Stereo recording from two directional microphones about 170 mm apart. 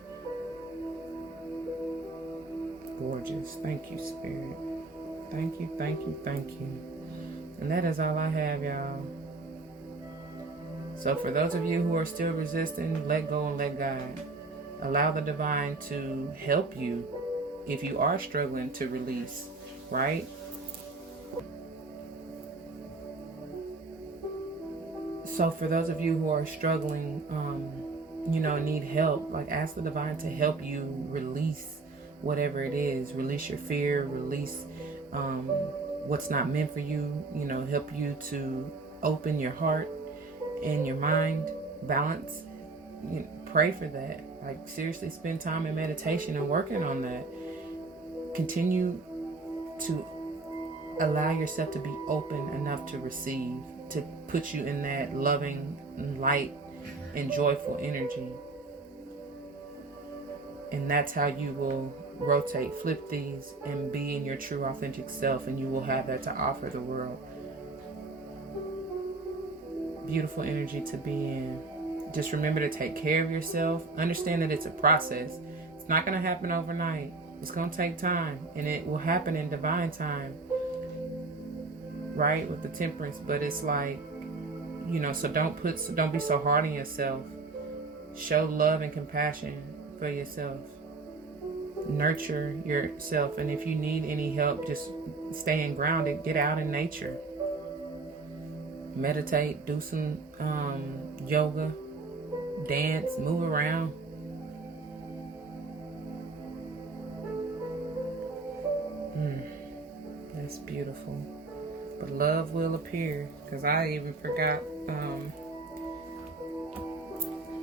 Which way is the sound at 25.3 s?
55° right (ahead or behind).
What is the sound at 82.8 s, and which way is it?
Speech, 55° right (ahead or behind).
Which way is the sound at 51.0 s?
50° right (ahead or behind).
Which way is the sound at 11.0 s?
55° right (ahead or behind).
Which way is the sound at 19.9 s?
65° right (ahead or behind).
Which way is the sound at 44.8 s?
55° right (ahead or behind).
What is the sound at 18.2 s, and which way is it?
Speech, 60° right (ahead or behind).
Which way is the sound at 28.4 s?
55° right (ahead or behind).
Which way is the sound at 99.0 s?
60° right (ahead or behind).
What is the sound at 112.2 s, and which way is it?
Speech, 60° right (ahead or behind).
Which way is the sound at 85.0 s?
55° right (ahead or behind).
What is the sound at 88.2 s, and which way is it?
Speech, 55° right (ahead or behind).